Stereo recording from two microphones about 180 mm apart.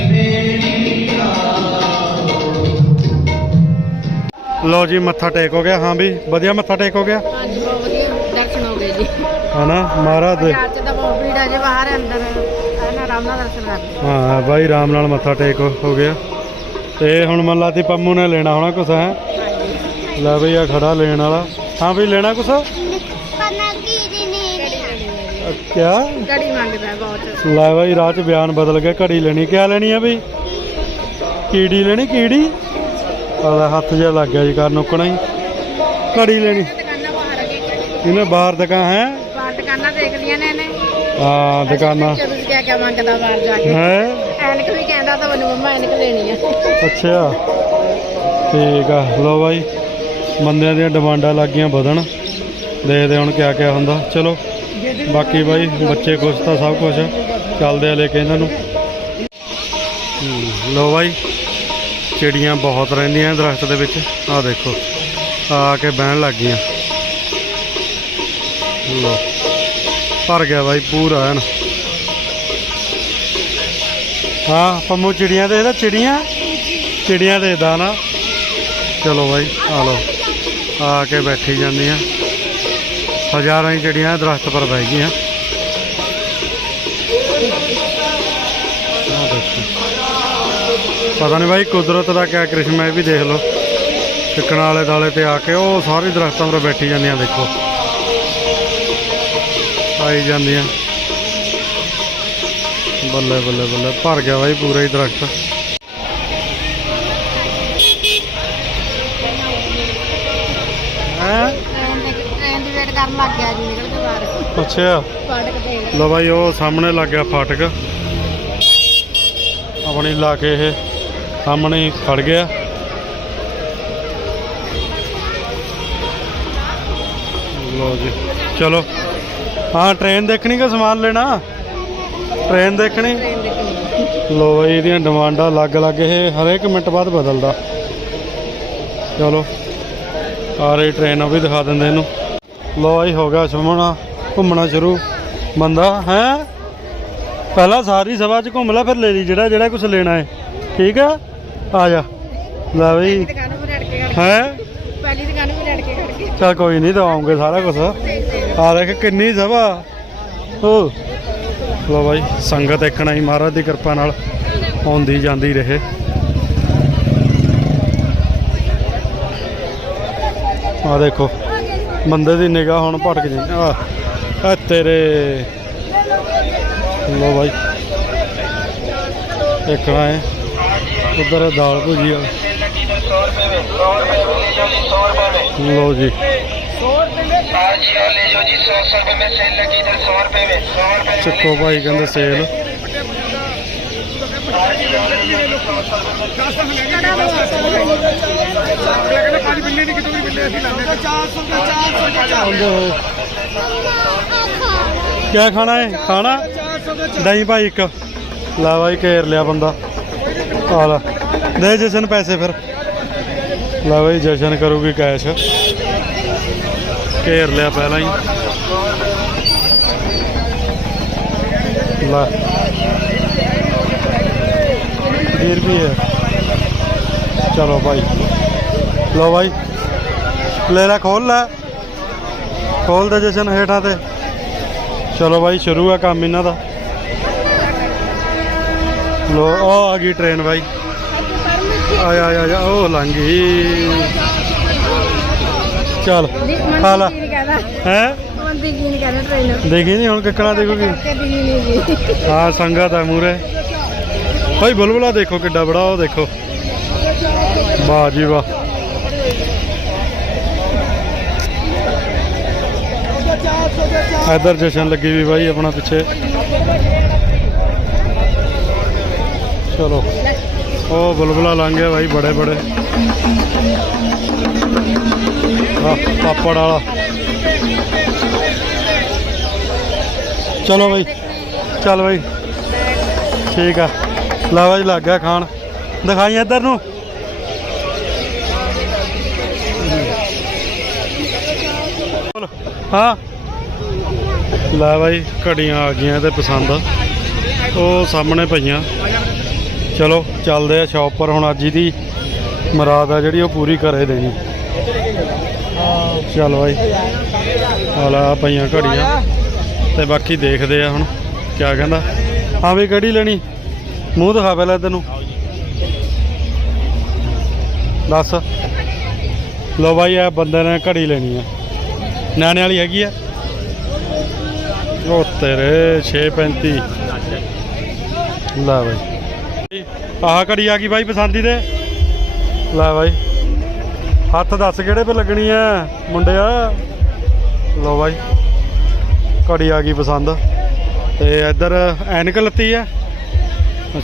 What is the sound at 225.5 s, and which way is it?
Speech, 25° right (ahead or behind).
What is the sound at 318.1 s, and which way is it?
Speech, 5° right (ahead or behind).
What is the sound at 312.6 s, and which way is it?
Speech, 15° right (ahead or behind).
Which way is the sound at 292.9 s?
5° right (ahead or behind).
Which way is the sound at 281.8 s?
15° right (ahead or behind).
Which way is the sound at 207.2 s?
15° right (ahead or behind).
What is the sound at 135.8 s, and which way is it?
A man's voice, 25° right (ahead or behind).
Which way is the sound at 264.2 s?
5° right (ahead or behind).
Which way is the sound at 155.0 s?
30° right (ahead or behind).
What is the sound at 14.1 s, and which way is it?
A man's voice, 5° right (ahead or behind).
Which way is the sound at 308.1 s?
Centre (ahead or behind).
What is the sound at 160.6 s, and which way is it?
Speech, 15° right (ahead or behind).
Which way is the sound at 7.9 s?
40° right (ahead or behind).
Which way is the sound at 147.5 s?
Centre (ahead or behind).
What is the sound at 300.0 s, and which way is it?
Speech, 10° right (ahead or behind).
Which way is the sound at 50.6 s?
5° left (ahead or behind).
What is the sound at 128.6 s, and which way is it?
Speech, 5° right (ahead or behind).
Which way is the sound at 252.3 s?
5° right (ahead or behind).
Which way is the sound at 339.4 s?
10° right (ahead or behind).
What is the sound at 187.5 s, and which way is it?
Speech, 65° right (ahead or behind).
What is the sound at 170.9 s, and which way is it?
A man's voice, 5° right (ahead or behind).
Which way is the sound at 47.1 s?
5° left (ahead or behind).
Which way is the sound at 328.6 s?
5° right (ahead or behind).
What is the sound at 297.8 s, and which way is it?
Speech, centre (ahead or behind).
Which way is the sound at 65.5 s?
5° right (ahead or behind).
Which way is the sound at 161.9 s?
5° left (ahead or behind).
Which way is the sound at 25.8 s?
20° right (ahead or behind).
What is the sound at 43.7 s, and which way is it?
Speech, 5° right (ahead or behind).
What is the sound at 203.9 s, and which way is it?
A child's voice, 30° right (ahead or behind).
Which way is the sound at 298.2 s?
Centre (ahead or behind).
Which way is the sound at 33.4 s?
5° right (ahead or behind).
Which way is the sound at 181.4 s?
30° left (ahead or behind).